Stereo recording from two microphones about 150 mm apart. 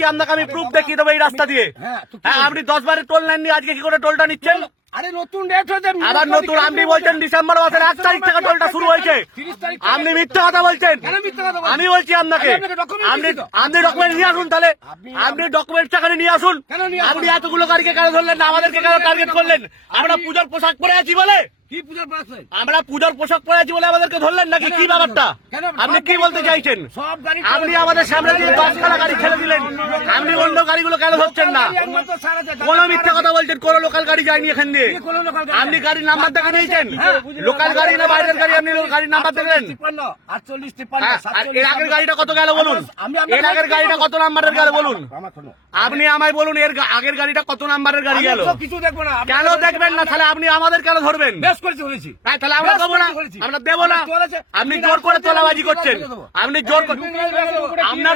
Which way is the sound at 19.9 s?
45° right (ahead or behind).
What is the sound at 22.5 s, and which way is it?
A man's voice, 55° right (ahead or behind).